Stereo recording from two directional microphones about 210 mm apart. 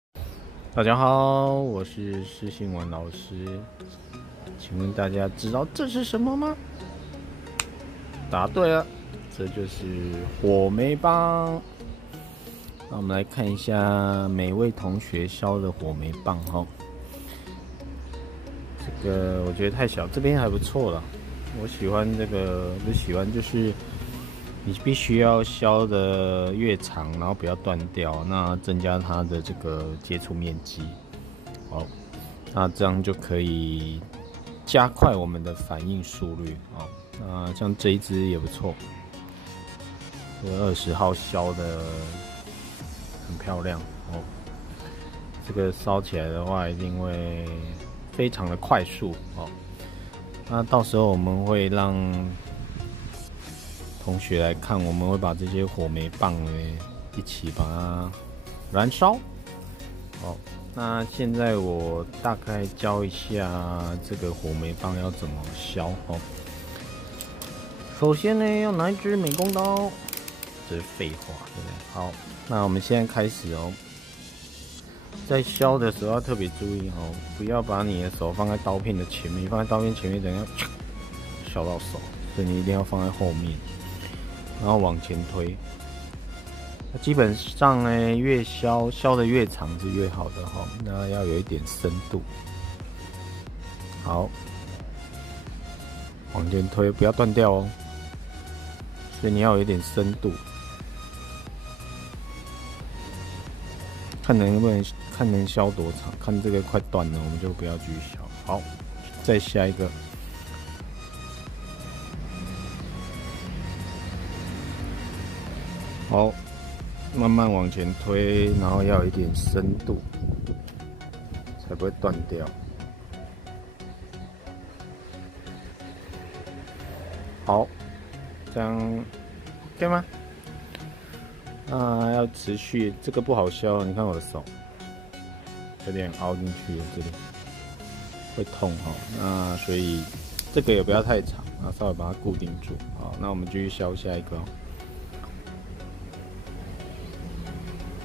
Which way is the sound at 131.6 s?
25° right (ahead or behind).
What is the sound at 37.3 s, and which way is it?
Speech, 25° right (ahead or behind).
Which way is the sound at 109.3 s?
30° right (ahead or behind).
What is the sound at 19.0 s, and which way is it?
Speech, 10° right (ahead or behind).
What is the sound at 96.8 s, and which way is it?
Speech, 20° right (ahead or behind).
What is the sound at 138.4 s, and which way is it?
Speech, 30° right (ahead or behind).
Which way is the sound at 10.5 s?
15° right (ahead or behind).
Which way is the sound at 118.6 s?
15° right (ahead or behind).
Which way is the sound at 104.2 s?
25° right (ahead or behind).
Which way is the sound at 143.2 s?
30° right (ahead or behind).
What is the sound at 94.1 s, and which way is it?
Speech, 20° right (ahead or behind).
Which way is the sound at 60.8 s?
10° right (ahead or behind).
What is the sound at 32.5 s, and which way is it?
Speech, 20° right (ahead or behind).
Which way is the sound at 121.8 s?
20° right (ahead or behind).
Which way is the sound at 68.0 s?
5° right (ahead or behind).